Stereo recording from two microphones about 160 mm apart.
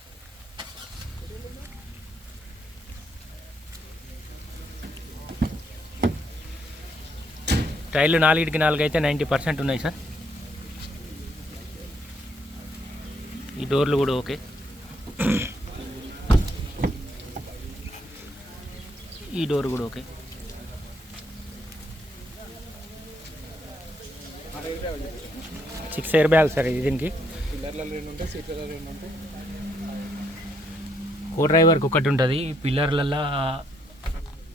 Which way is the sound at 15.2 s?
15° right (ahead or behind).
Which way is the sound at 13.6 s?
Centre (ahead or behind).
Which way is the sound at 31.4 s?
20° left (ahead or behind).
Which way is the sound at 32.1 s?
25° right (ahead or behind).